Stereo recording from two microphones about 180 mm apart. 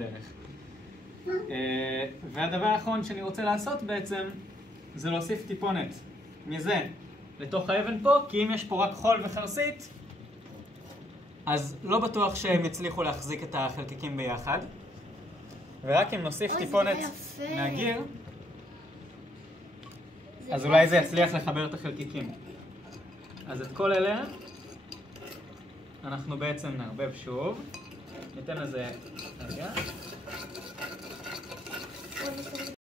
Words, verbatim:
והדבר האחרון שאני רוצה לעשות בעצם זה להוסיף טיפונת מזה לתוך האבן פה, כי אם יש פה רק חול וחרסית אז לא בטוח שהם יצליחו להחזיק את החלקיקים ביחד, ורק אם נוסיף טיפונת מהגיר אז אולי זה יצליח לחבר את החלקיקים. אז את כל אלה אנחנו בעצם נערבב שוב, ניתן לזה רגע.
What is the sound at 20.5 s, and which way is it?
Speech, 5° right (ahead or behind).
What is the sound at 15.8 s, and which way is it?
Speech, 15° right (ahead or behind).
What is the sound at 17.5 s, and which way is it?
Speech, 10° right (ahead or behind).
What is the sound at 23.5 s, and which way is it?
Speech, 5° right (ahead or behind).